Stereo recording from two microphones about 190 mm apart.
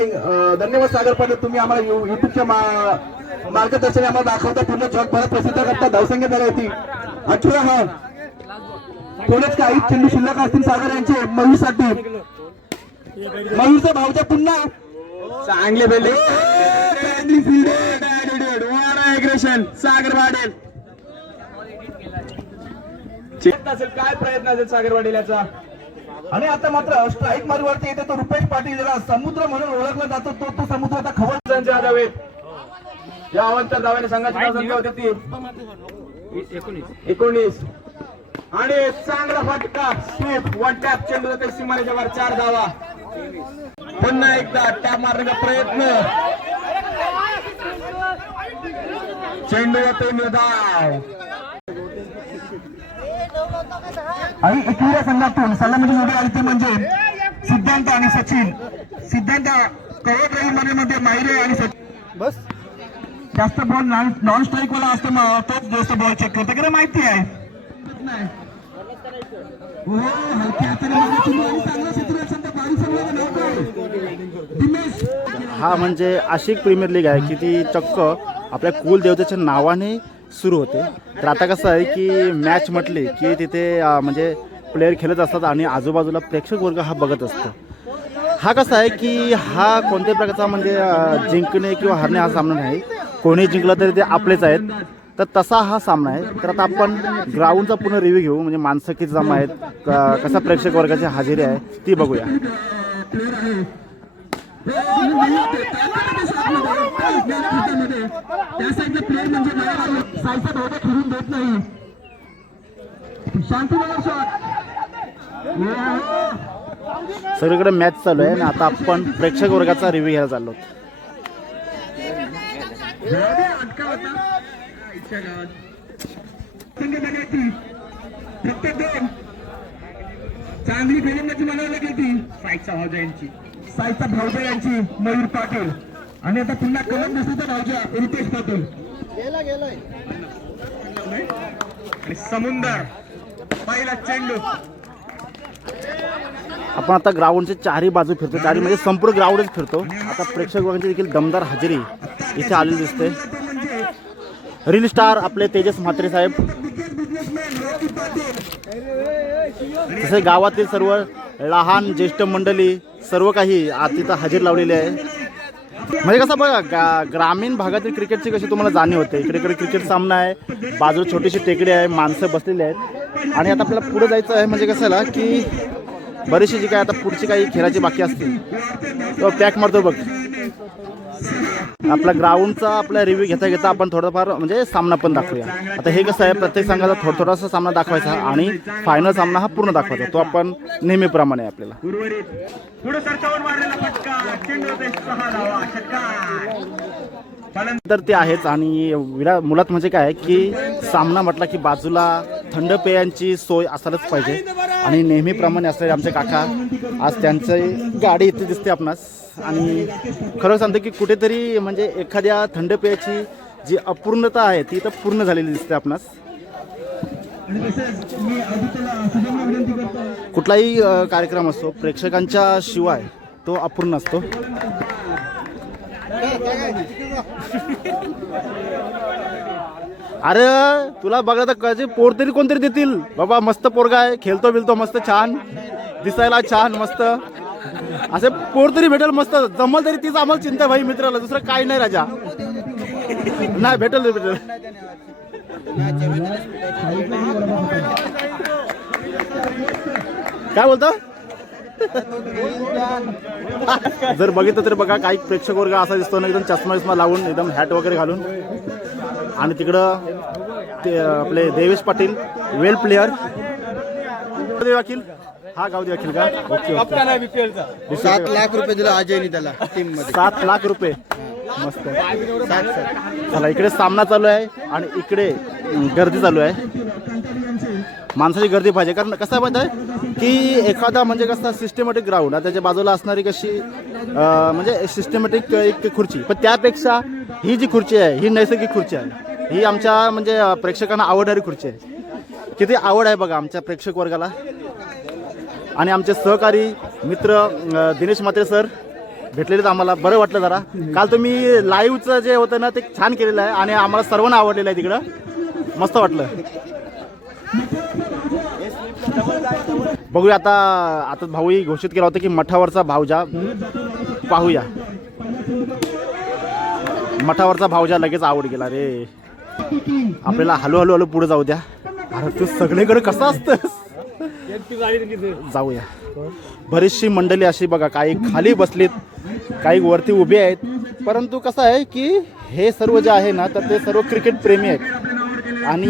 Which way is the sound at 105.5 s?
70° left (ahead or behind).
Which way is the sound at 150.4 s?
15° right (ahead or behind).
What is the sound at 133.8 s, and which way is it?
Speech, 15° left (ahead or behind).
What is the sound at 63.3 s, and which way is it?
Speech, 15° right (ahead or behind).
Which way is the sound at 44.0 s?
65° left (ahead or behind).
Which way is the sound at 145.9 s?
50° right (ahead or behind).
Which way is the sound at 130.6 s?
70° left (ahead or behind).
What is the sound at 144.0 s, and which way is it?
A man's voice, 10° left (ahead or behind).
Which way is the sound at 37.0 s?
30° right (ahead or behind).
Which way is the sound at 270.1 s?
15° left (ahead or behind).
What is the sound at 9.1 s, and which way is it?
A man's voice, 35° right (ahead or behind).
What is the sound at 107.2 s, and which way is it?
Speech, 60° left (ahead or behind).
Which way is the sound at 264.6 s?
10° left (ahead or behind).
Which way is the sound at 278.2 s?
5° left (ahead or behind).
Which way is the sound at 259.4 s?
15° left (ahead or behind).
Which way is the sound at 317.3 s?
5° left (ahead or behind).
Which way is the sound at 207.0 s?
25° left (ahead or behind).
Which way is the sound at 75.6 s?
5° right (ahead or behind).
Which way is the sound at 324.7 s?
40° right (ahead or behind).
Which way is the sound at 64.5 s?
20° left (ahead or behind).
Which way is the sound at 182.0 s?
10° right (ahead or behind).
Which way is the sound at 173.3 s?
5° right (ahead or behind).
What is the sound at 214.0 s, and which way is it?
Speech, 10° left (ahead or behind).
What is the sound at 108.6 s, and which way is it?
Speech, 55° left (ahead or behind).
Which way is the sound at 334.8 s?
65° left (ahead or behind).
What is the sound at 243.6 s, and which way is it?
A man's voice, 10° left (ahead or behind).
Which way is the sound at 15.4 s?
50° left (ahead or behind).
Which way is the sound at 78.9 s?
5° left (ahead or behind).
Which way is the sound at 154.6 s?
5° right (ahead or behind).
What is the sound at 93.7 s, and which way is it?
Speech, 10° right (ahead or behind).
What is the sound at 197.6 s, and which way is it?
A man's voice, centre (ahead or behind).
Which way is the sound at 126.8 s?
70° left (ahead or behind).